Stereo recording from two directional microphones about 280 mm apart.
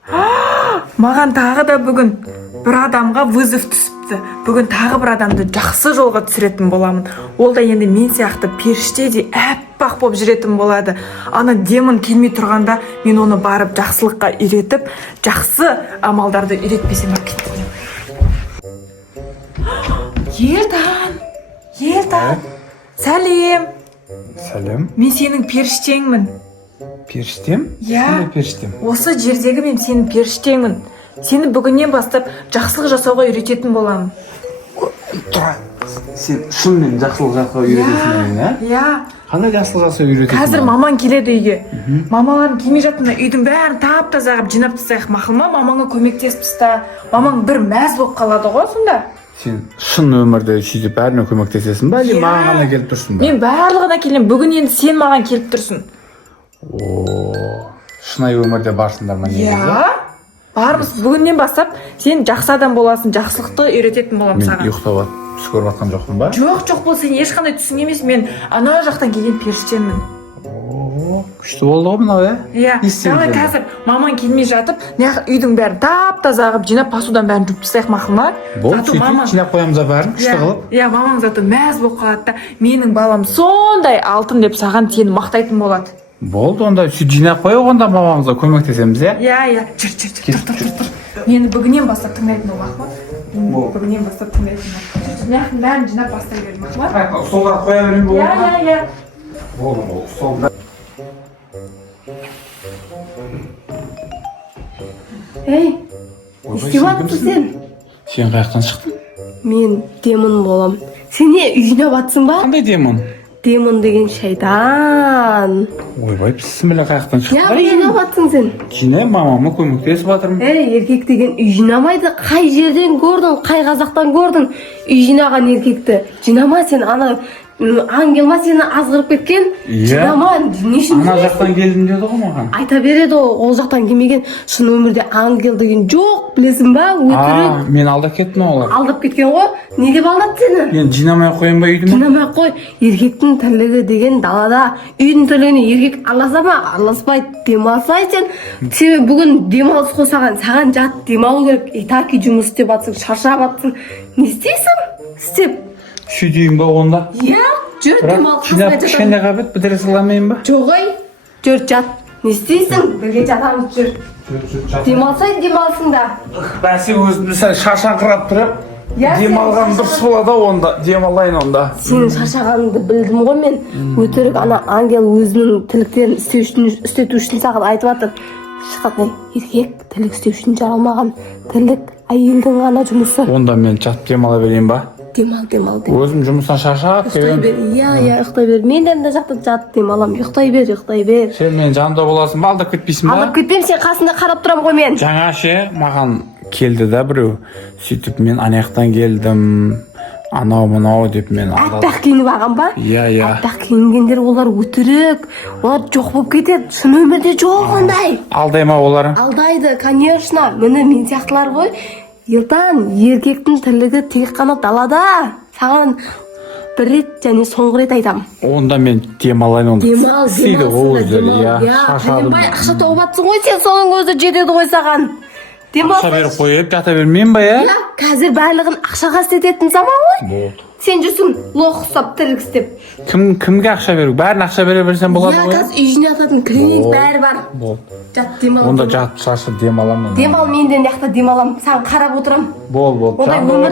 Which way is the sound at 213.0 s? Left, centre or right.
Centre.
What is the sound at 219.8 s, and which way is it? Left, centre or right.
A woman's voice, right.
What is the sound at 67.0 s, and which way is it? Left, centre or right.
A woman's voice, left.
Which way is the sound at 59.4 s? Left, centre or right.
Centre.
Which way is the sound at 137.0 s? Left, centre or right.
Centre.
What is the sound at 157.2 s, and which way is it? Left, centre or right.
A woman's voice, right.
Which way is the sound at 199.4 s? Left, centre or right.
Centre.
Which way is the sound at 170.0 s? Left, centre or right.
Centre.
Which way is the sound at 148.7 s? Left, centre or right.
Right.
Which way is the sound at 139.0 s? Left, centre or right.
Centre.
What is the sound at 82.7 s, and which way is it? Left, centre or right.
A woman's voice, centre.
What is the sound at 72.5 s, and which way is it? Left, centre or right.
A woman's voice, left.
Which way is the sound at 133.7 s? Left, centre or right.
Centre.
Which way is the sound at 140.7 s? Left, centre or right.
Centre.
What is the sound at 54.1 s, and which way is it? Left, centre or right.
Speech, centre.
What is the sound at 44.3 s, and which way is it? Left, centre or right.
A woman's voice, left.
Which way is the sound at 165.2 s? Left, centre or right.
Centre.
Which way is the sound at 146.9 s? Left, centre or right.
Centre.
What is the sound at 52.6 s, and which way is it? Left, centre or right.
Speech, right.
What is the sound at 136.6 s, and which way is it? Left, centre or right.
Speech, centre.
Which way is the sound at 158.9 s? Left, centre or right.
Centre.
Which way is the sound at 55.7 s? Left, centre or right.
Left.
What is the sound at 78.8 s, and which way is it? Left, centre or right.
Speech, left.